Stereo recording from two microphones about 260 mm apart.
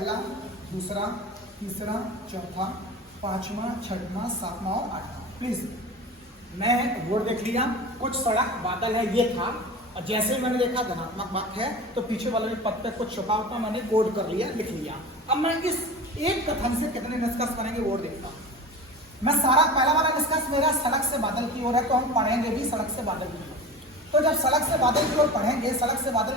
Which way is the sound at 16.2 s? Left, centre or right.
Right.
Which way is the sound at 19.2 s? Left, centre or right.
Centre.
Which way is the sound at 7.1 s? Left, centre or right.
Right.